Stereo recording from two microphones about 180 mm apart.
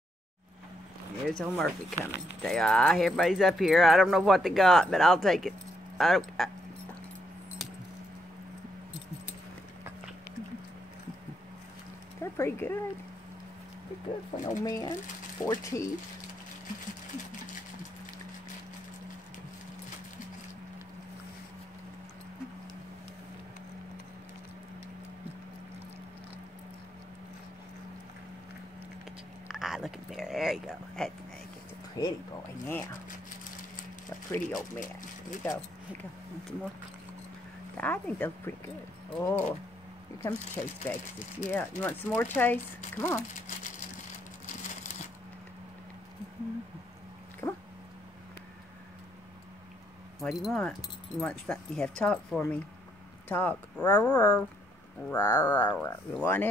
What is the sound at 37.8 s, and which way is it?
Speech, 10° left (ahead or behind).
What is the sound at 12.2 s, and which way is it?
Speech, 15° left (ahead or behind).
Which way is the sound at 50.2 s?
Centre (ahead or behind).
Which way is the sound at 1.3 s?
5° left (ahead or behind).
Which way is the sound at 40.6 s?
10° left (ahead or behind).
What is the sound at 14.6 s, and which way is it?
Speech, 20° left (ahead or behind).